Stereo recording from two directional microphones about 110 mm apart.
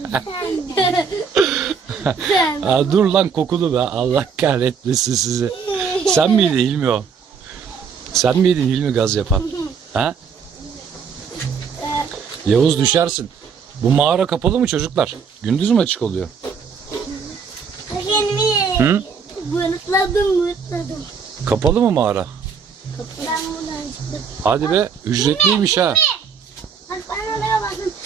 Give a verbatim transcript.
Aa, dur lan kokulu be. Allah kahretmesin sizi. Sen miydin Hilmi o? Sen miydin Hilmi gaz yapan? Ha? Yavuz düşersin. Bu mağara kapalı mı çocuklar? Gündüz mü açık oluyor? Hı? Bırtladım bırtladım. Kapalı mı mağara? Kapalı. Ben buradan çıktım. Hadi be, ücretliymiş ha. Bak ben oraya bakın.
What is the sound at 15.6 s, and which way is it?
Speech, 10° left (ahead or behind).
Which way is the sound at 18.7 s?
20° right (ahead or behind).